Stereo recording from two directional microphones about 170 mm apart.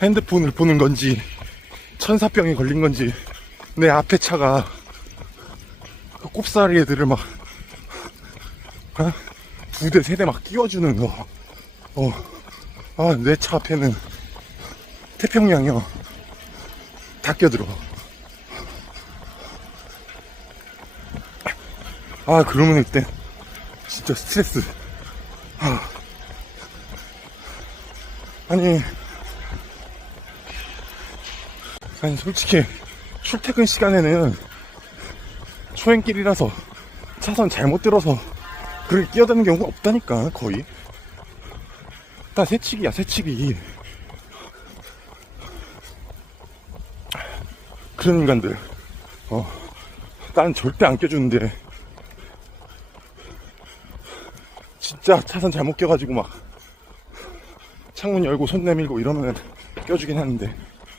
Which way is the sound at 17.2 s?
20° right (ahead or behind).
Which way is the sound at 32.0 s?
10° right (ahead or behind).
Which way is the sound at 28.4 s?
15° right (ahead or behind).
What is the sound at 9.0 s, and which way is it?
Speech, 10° right (ahead or behind).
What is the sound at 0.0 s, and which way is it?
Speech, 5° right (ahead or behind).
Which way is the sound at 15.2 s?
15° right (ahead or behind).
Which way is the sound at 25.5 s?
20° right (ahead or behind).